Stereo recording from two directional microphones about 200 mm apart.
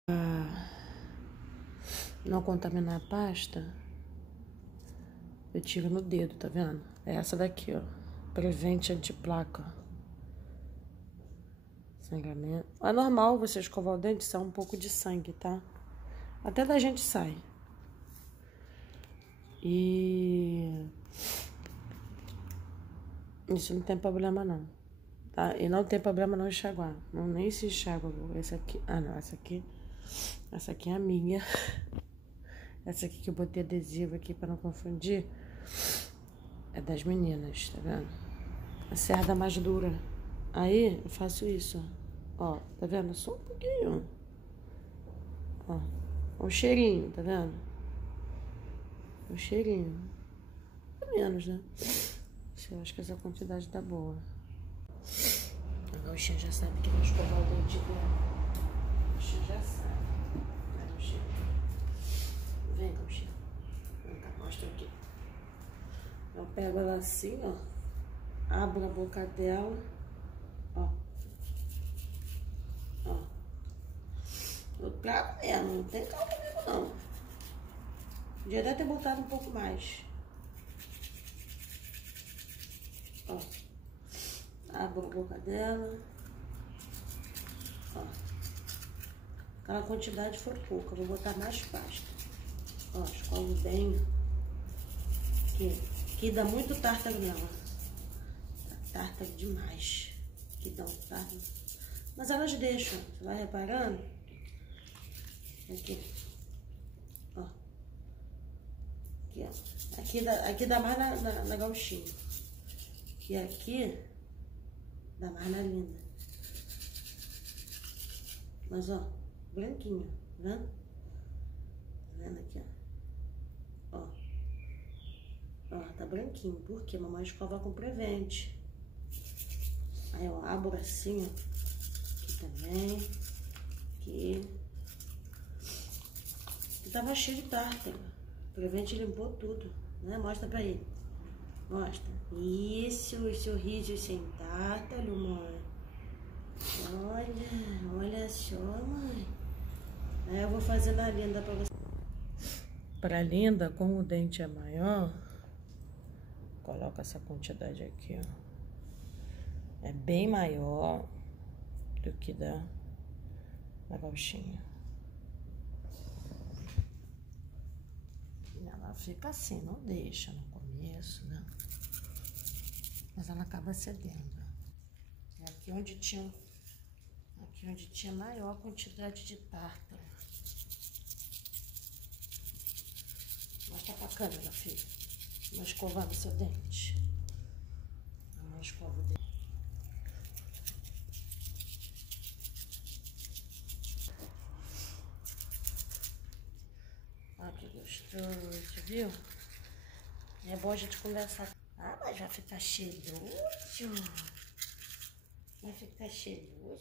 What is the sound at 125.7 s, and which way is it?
Speech, 35° right (ahead or behind).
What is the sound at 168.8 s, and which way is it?
Speech, 50° right (ahead or behind).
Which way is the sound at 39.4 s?
Centre (ahead or behind).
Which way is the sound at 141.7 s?
35° right (ahead or behind).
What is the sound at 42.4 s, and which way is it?
A woman's voice, 15° right (ahead or behind).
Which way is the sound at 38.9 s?
15° right (ahead or behind).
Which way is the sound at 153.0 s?
25° right (ahead or behind).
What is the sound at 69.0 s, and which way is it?
A woman's voice, 35° right (ahead or behind).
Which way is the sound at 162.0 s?
35° right (ahead or behind).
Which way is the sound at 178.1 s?
45° right (ahead or behind).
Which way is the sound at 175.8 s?
45° right (ahead or behind).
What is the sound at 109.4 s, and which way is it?
Speech, 30° right (ahead or behind).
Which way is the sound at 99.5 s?
35° right (ahead or behind).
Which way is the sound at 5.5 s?
Centre (ahead or behind).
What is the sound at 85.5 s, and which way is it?
A woman's voice, 35° right (ahead or behind).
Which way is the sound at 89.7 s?
35° right (ahead or behind).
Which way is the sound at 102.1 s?
35° right (ahead or behind).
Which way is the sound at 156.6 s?
40° right (ahead or behind).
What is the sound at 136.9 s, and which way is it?
Speech, 35° right (ahead or behind).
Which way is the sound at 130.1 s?
35° right (ahead or behind).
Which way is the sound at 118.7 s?
35° right (ahead or behind).